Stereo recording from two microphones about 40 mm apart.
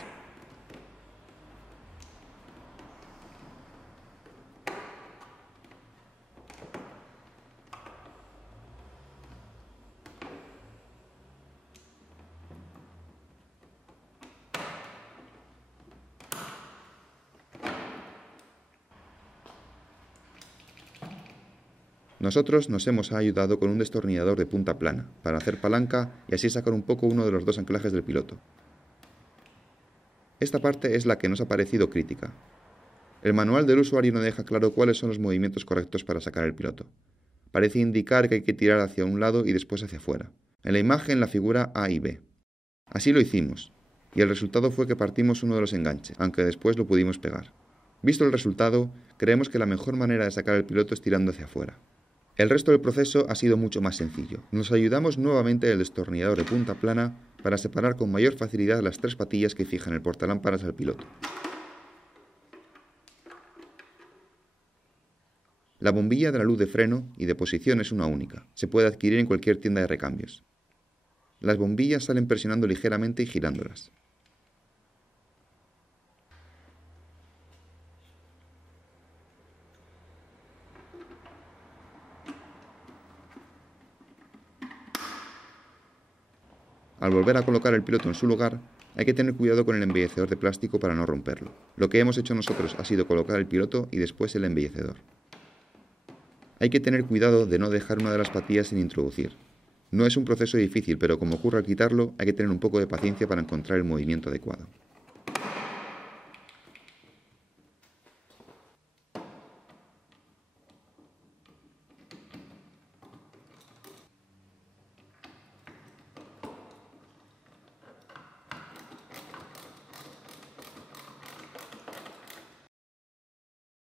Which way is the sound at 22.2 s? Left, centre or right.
Centre.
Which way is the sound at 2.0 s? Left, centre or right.
Centre.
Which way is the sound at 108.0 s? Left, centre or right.
Left.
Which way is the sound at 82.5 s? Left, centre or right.
Centre.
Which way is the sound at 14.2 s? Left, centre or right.
Centre.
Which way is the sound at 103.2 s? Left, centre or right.
Centre.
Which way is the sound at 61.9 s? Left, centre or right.
Centre.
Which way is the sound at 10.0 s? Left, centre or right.
Centre.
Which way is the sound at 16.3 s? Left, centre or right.
Centre.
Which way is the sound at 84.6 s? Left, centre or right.
Centre.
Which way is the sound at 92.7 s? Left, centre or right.
Centre.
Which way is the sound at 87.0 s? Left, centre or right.
Centre.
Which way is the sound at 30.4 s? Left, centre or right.
Centre.